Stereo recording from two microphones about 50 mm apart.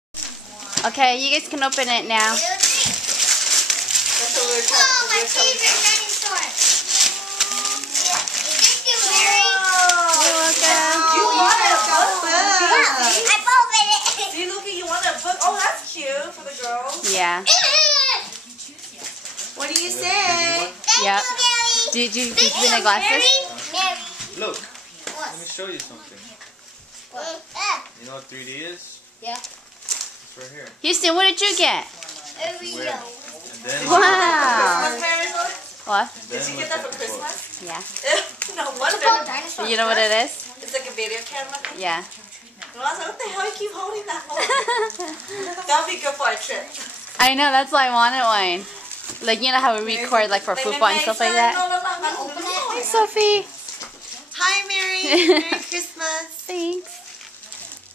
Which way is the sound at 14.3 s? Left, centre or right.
Left.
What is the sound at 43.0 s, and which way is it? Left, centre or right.
A woman's voice, centre.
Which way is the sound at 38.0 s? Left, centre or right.
Centre.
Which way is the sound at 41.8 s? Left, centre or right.
Centre.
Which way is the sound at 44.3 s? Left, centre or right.
Left.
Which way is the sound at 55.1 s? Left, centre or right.
Right.